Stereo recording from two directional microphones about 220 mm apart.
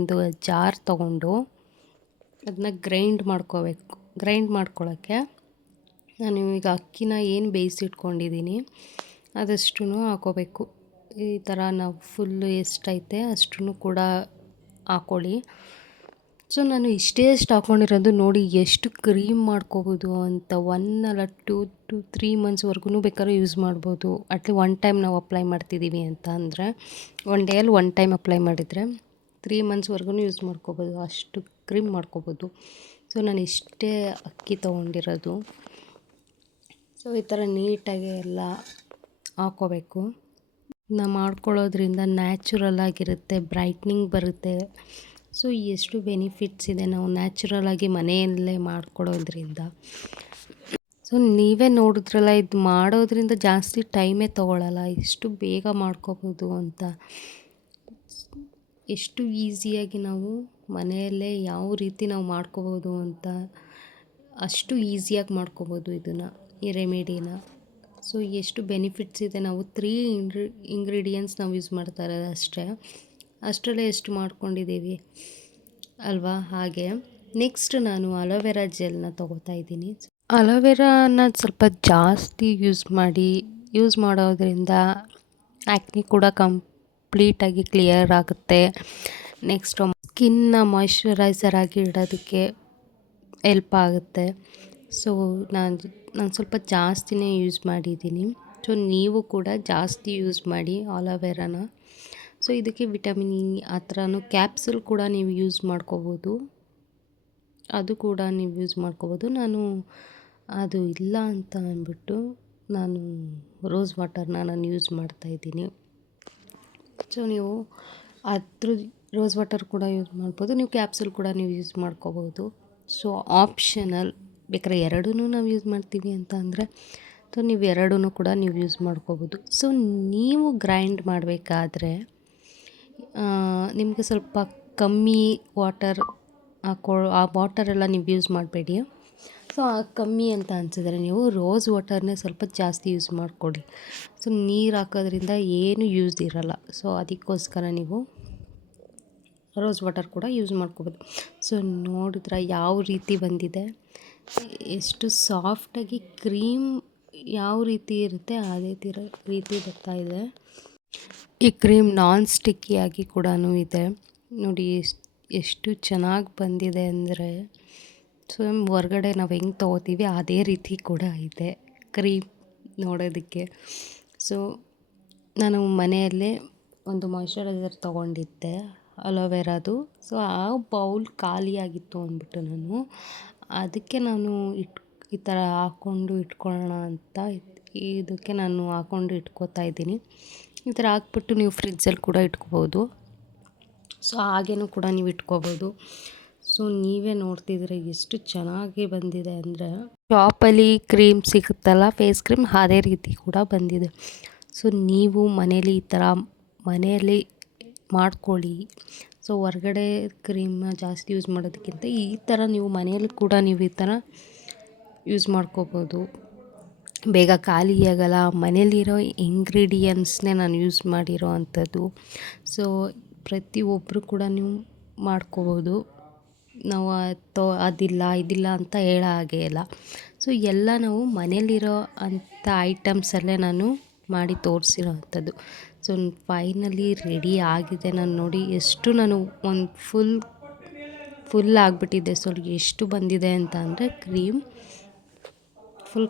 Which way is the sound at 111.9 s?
35° left (ahead or behind).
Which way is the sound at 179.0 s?
30° left (ahead or behind).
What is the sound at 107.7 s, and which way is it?
A woman's voice, 40° left (ahead or behind).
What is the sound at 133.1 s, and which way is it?
A woman's voice, 35° left (ahead or behind).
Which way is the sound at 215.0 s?
35° left (ahead or behind).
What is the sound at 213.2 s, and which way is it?
A woman's voice, 40° left (ahead or behind).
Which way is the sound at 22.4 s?
40° left (ahead or behind).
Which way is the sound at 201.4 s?
45° left (ahead or behind).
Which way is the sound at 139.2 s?
15° left (ahead or behind).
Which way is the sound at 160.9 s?
35° left (ahead or behind).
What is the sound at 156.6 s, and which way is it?
A woman's voice, 25° left (ahead or behind).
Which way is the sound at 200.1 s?
50° left (ahead or behind).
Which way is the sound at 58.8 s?
35° left (ahead or behind).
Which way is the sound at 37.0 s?
25° left (ahead or behind).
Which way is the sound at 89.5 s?
40° left (ahead or behind).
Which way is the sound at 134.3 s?
35° left (ahead or behind).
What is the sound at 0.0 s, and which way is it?
Speech, 40° left (ahead or behind).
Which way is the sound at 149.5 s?
30° left (ahead or behind).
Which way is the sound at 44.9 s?
30° left (ahead or behind).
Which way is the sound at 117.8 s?
20° left (ahead or behind).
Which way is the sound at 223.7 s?
35° left (ahead or behind).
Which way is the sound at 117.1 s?
35° left (ahead or behind).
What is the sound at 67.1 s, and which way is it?
A woman's voice, 40° left (ahead or behind).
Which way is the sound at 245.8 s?
30° left (ahead or behind).